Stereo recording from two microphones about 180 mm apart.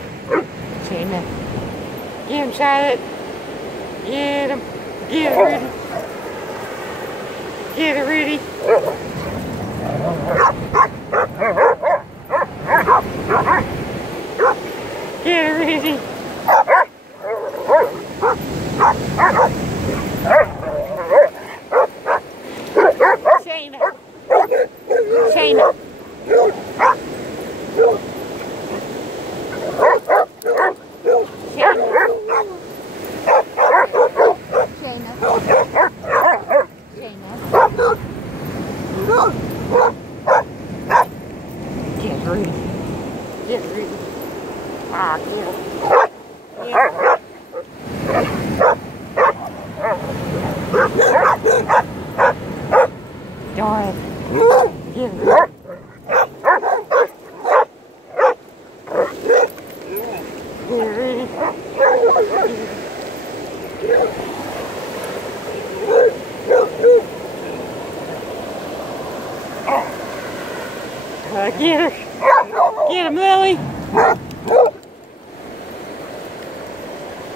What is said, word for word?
Say no. Get him, Charlotte. Get him. Get her, Rudy. Get her, Rudy. Get her, Rudy. Shayna. Shayna. Get Rudy. Get Rudy. Ah, get her. Get her. Darn. Get Rudy. Get Rudy. Uh, get her. Get him, Lily.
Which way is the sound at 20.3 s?
10° left (ahead or behind).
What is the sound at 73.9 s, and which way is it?
Bow-wow, 15° left (ahead or behind).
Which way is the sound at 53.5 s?
15° left (ahead or behind).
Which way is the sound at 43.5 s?
10° left (ahead or behind).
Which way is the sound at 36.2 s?
35° right (ahead or behind).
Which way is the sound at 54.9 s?
10° left (ahead or behind).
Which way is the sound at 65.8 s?
35° left (ahead or behind).